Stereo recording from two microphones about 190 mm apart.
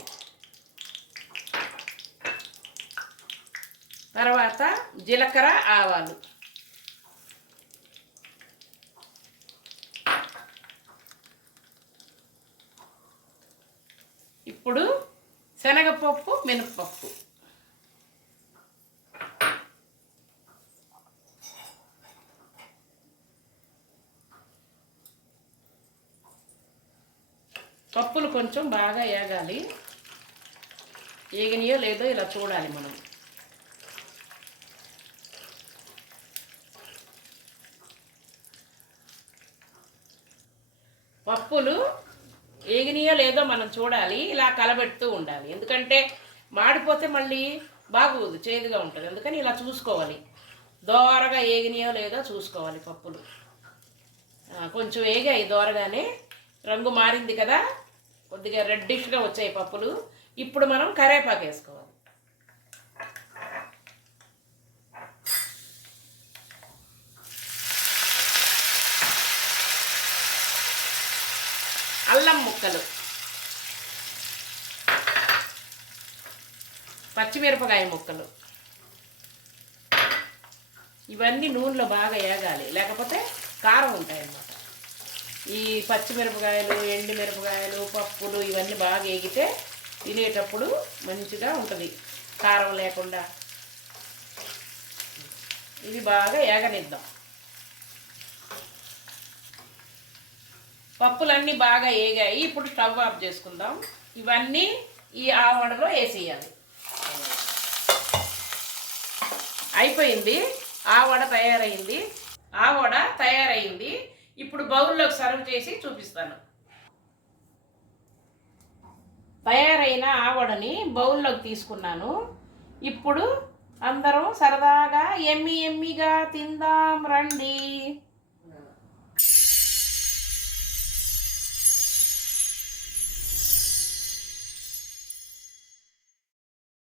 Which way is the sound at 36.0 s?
Centre (ahead or behind).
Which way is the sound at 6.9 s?
Centre (ahead or behind).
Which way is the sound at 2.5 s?
Centre (ahead or behind).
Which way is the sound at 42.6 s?
40° right (ahead or behind).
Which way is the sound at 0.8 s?
Centre (ahead or behind).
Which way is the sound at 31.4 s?
45° right (ahead or behind).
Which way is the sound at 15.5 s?
45° right (ahead or behind).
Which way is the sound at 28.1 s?
45° right (ahead or behind).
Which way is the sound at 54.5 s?
35° right (ahead or behind).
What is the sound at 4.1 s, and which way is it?
Speech, 60° right (ahead or behind).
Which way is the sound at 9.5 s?
Centre (ahead or behind).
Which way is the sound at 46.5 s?
40° right (ahead or behind).